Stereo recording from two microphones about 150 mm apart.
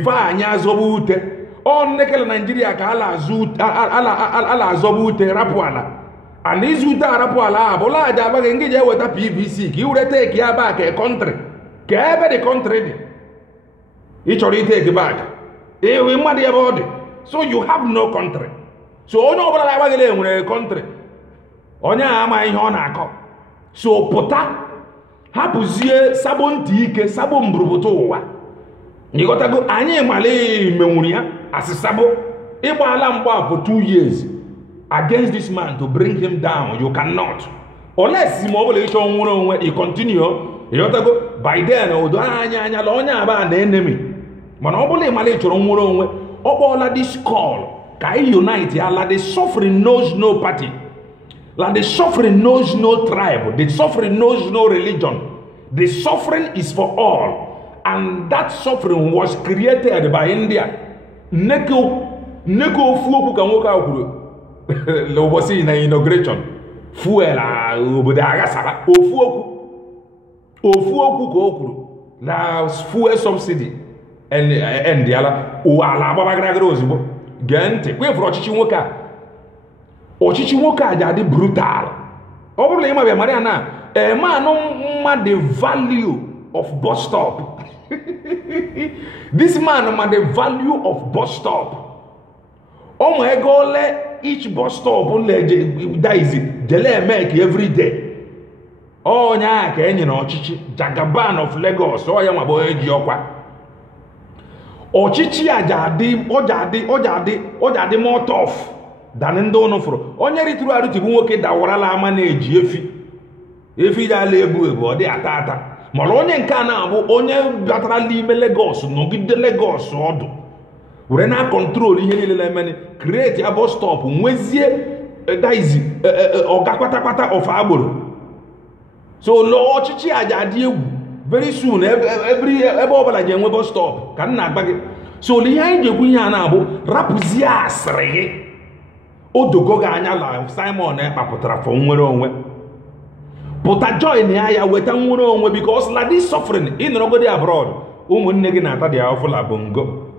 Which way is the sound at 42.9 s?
35° left (ahead or behind).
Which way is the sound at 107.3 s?
40° left (ahead or behind).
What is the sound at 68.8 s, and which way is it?
A woman's voice, 45° left (ahead or behind).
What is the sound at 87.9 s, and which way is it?
Snicker, 30° left (ahead or behind).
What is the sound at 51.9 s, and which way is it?
A man's voice, 30° left (ahead or behind).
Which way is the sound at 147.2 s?
30° left (ahead or behind).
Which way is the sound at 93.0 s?
30° left (ahead or behind).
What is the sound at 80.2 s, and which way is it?
A man's voice, 35° left (ahead or behind).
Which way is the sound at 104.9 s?
30° left (ahead or behind).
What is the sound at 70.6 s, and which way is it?
A man's voice, 40° left (ahead or behind).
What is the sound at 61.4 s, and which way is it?
A man's voice, 45° left (ahead or behind).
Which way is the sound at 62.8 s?
40° left (ahead or behind).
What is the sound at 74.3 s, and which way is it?
A man's voice, 35° left (ahead or behind).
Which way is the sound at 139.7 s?
30° left (ahead or behind).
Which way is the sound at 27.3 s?
40° left (ahead or behind).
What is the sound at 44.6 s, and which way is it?
A man's voice, 35° left (ahead or behind).